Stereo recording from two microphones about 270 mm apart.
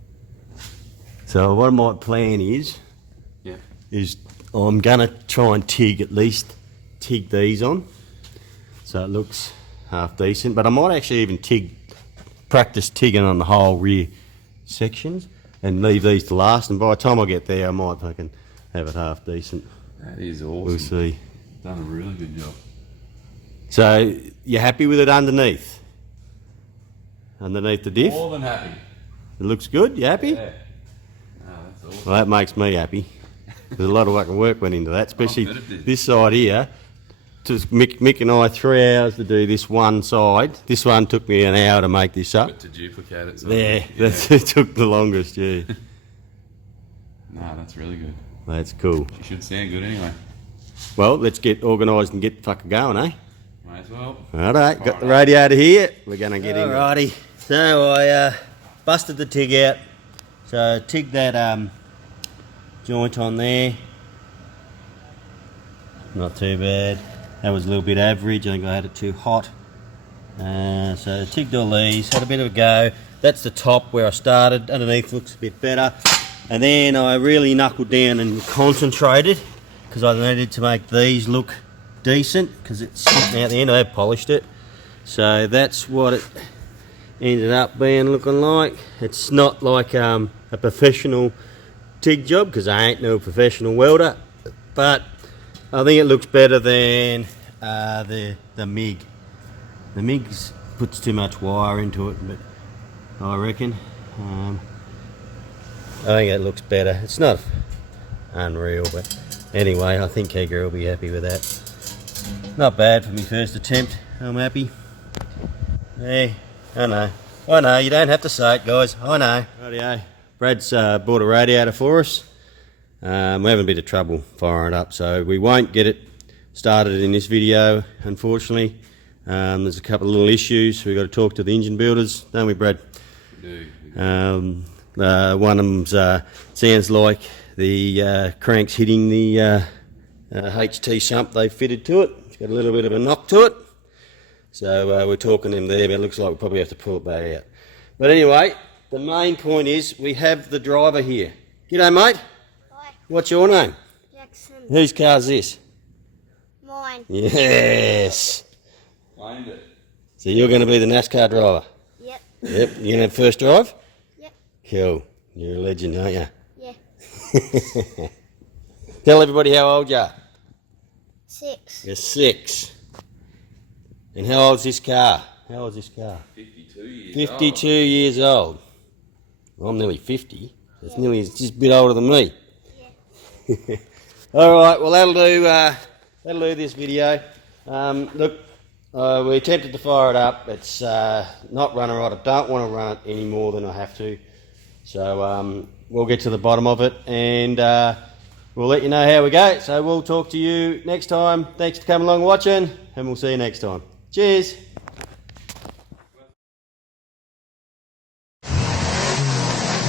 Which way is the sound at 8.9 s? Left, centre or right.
Centre.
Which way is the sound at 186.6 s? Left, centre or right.
Centre.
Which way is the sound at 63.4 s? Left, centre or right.
Centre.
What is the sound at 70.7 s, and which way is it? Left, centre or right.
Speech, centre.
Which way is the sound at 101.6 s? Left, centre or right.
Centre.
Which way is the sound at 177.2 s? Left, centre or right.
Centre.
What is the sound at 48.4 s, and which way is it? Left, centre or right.
Speech, centre.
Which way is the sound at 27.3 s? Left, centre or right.
Centre.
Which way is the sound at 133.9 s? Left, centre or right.
Right.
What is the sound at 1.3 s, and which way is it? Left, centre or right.
Speech, right.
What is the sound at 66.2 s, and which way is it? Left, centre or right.
Speech, centre.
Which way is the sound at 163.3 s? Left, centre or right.
Right.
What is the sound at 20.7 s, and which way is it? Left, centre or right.
Speech, right.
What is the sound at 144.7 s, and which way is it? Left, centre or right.
A man's voice, right.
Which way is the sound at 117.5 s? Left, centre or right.
Centre.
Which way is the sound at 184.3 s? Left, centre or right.
Centre.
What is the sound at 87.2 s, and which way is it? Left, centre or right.
Speech, centre.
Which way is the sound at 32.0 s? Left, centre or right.
Right.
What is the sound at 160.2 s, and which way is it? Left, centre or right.
A man's voice, right.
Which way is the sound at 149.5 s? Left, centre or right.
Centre.